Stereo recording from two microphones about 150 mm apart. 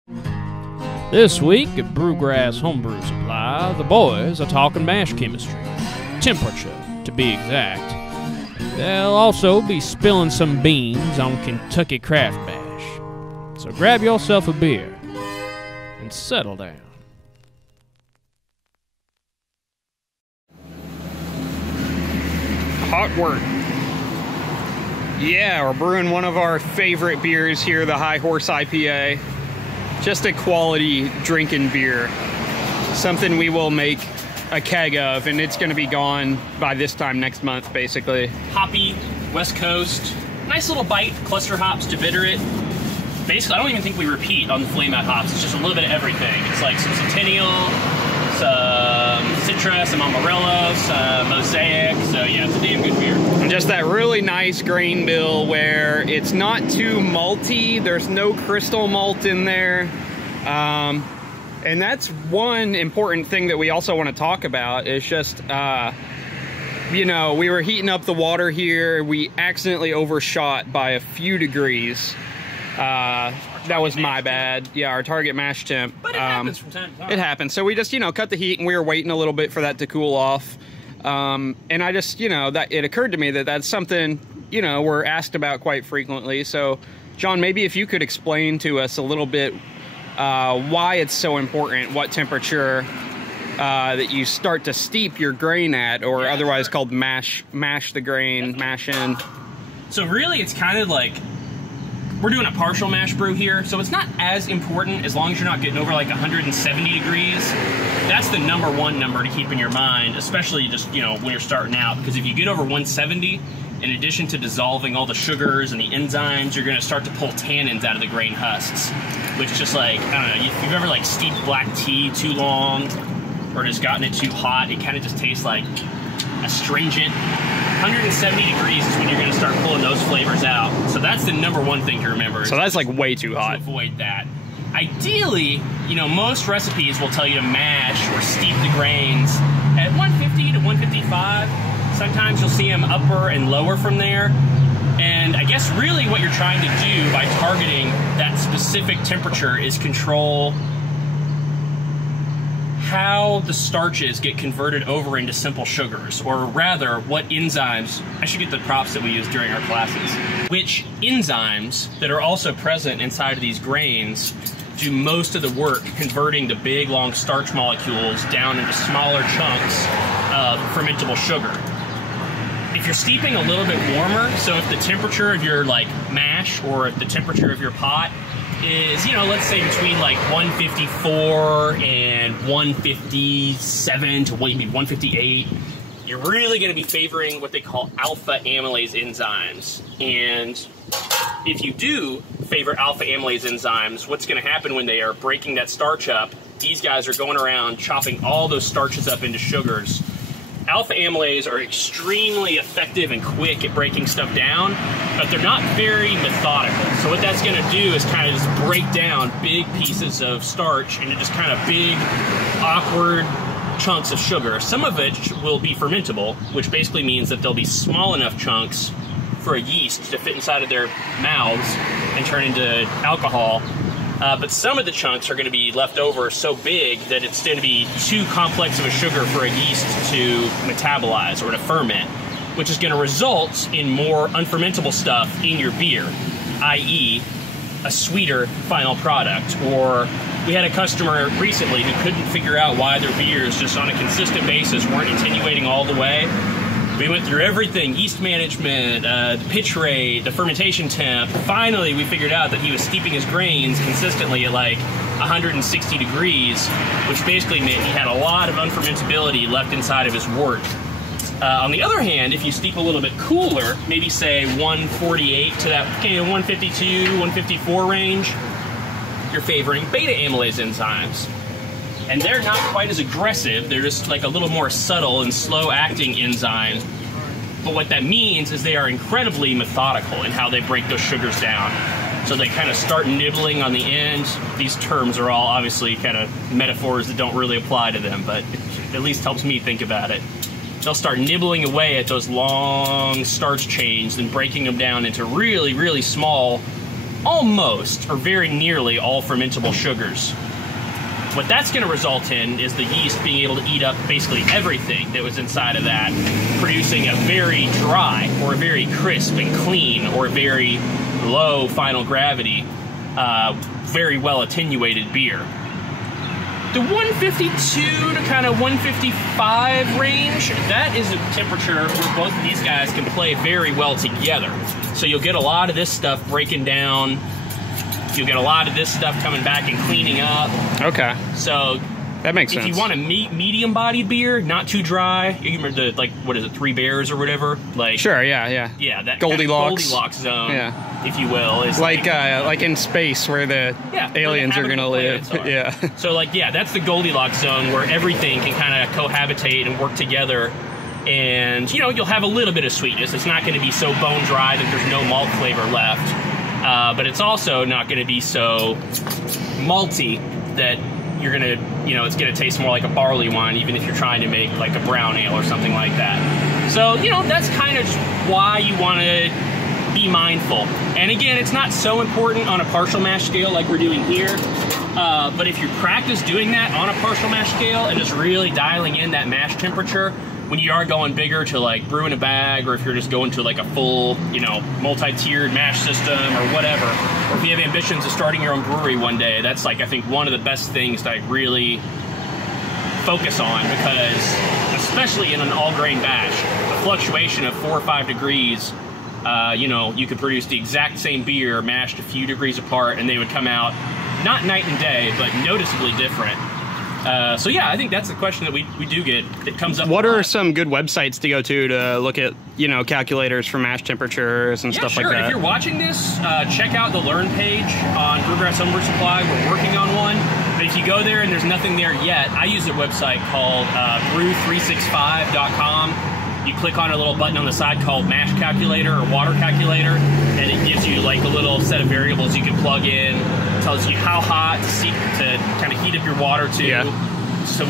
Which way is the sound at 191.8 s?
5° left (ahead or behind).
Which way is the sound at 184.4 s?
25° left (ahead or behind).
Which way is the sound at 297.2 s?
10° left (ahead or behind).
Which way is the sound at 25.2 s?
Centre (ahead or behind).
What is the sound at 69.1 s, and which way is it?
Speech, centre (ahead or behind).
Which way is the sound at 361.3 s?
10° left (ahead or behind).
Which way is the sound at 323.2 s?
5° left (ahead or behind).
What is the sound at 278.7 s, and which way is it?
Speech, 10° left (ahead or behind).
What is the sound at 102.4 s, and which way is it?
Speech, 10° left (ahead or behind).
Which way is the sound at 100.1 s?
10° left (ahead or behind).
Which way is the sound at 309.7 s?
5° left (ahead or behind).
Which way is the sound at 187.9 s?
5° left (ahead or behind).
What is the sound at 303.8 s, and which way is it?
Speech, 5° left (ahead or behind).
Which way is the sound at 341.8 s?
Centre (ahead or behind).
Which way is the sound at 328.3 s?
5° left (ahead or behind).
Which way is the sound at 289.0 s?
10° left (ahead or behind).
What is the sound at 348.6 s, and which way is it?
Speech, centre (ahead or behind).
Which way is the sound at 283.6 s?
5° left (ahead or behind).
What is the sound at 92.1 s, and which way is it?
Speech, 5° left (ahead or behind).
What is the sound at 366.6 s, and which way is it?
Speech, 10° left (ahead or behind).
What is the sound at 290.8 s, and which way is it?
Speech, 5° left (ahead or behind).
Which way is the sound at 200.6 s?
10° left (ahead or behind).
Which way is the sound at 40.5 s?
Centre (ahead or behind).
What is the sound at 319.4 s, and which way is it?
Speech, 5° left (ahead or behind).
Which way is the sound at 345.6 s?
Centre (ahead or behind).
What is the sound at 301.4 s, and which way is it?
Speech, 10° left (ahead or behind).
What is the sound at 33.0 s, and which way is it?
Speech, centre (ahead or behind).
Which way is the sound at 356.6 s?
Centre (ahead or behind).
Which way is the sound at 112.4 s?
10° left (ahead or behind).